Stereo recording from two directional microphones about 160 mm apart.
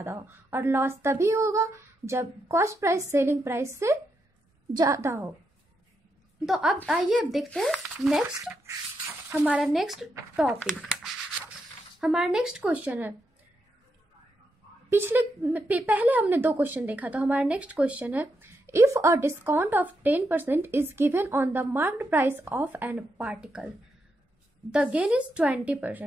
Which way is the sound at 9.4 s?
5° right (ahead or behind).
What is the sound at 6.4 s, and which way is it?
Speech, 5° right (ahead or behind).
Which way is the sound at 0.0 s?
15° right (ahead or behind).